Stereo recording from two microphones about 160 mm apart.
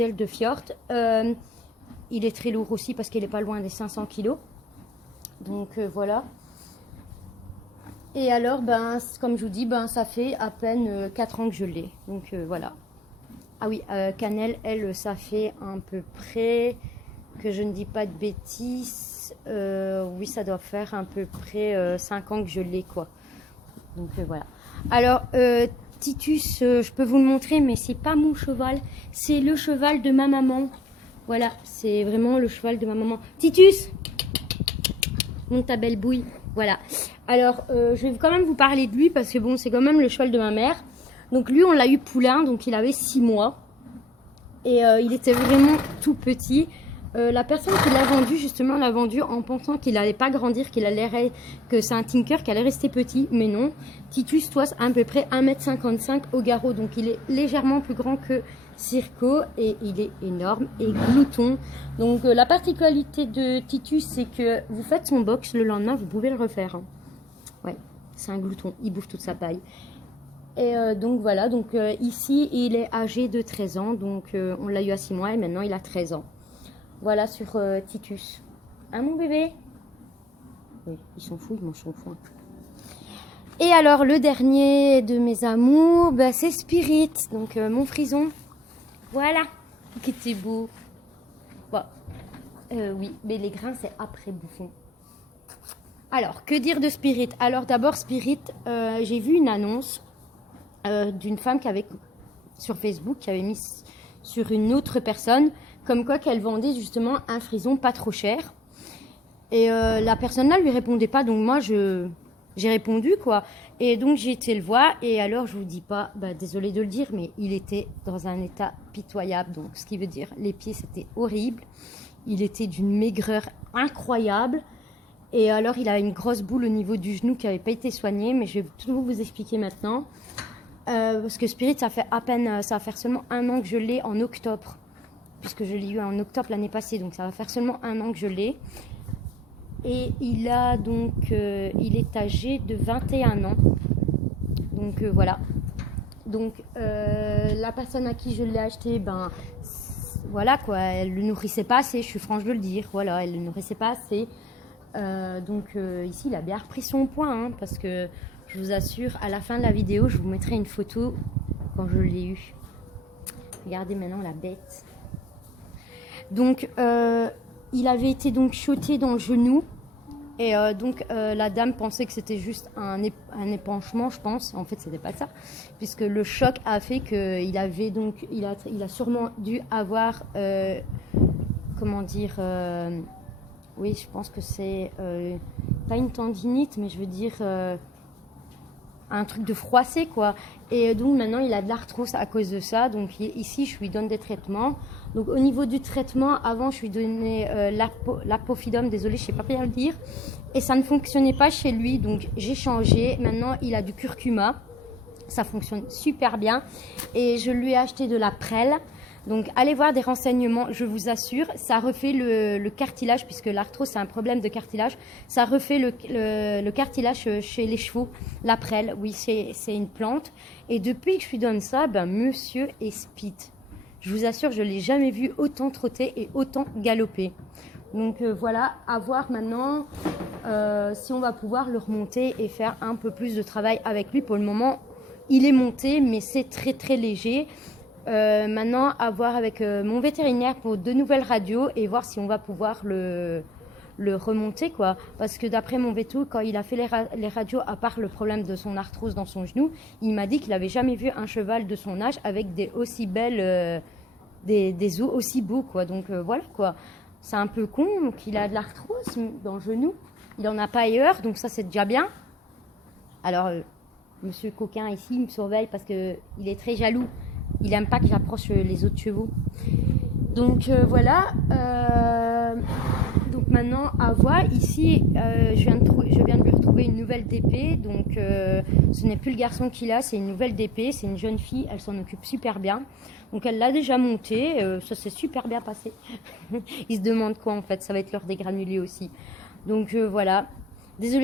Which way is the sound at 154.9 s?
35° left (ahead or behind).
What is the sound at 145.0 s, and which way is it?
A woman's voice, 20° left (ahead or behind).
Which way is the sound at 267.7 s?
15° left (ahead or behind).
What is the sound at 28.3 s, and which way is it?
Speech, 30° left (ahead or behind).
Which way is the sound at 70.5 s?
25° left (ahead or behind).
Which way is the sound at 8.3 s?
15° left (ahead or behind).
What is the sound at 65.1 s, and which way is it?
Speech, 10° left (ahead or behind).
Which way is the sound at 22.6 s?
10° left (ahead or behind).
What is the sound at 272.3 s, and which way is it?
Humming, 50° left (ahead or behind).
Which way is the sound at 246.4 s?
15° left (ahead or behind).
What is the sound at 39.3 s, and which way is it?
Speech, 30° left (ahead or behind).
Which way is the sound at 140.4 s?
15° left (ahead or behind).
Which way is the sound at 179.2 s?
15° left (ahead or behind).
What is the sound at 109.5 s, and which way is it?
A woman's voice, 10° left (ahead or behind).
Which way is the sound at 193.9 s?
15° left (ahead or behind).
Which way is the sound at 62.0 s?
25° left (ahead or behind).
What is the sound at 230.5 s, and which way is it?
Speech, 15° left (ahead or behind).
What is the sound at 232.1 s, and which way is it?
Speech, 10° left (ahead or behind).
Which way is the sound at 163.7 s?
30° left (ahead or behind).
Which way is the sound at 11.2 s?
15° left (ahead or behind).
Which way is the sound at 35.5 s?
20° left (ahead or behind).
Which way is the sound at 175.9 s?
15° left (ahead or behind).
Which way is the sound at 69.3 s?
20° left (ahead or behind).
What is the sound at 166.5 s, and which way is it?
Speech, 15° left (ahead or behind).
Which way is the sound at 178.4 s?
25° left (ahead or behind).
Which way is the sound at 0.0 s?
10° left (ahead or behind).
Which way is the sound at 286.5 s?
15° left (ahead or behind).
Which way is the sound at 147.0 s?
25° left (ahead or behind).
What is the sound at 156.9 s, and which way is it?
Speech, 15° left (ahead or behind).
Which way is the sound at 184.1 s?
40° left (ahead or behind).